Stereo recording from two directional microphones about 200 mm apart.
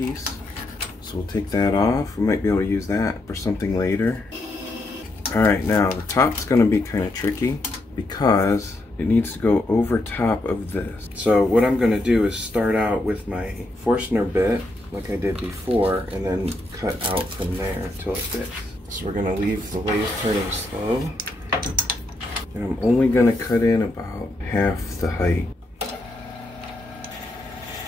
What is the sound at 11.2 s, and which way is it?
Speech, 5° right (ahead or behind).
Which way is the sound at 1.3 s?
20° left (ahead or behind).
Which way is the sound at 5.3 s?
10° left (ahead or behind).